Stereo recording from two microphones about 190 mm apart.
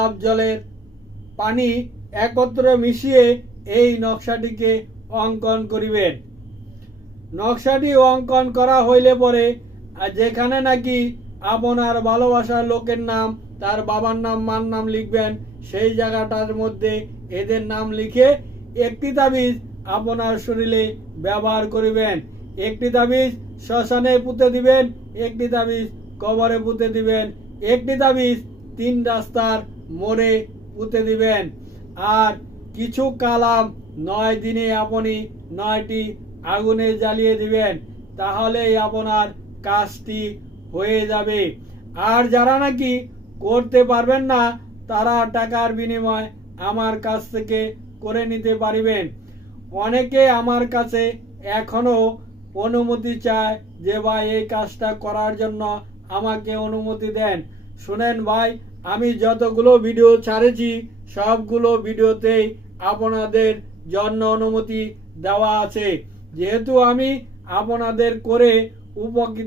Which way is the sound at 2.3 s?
15° right (ahead or behind).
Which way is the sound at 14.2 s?
10° right (ahead or behind).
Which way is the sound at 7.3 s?
15° right (ahead or behind).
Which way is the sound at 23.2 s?
15° right (ahead or behind).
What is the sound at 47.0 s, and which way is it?
Speech, 15° right (ahead or behind).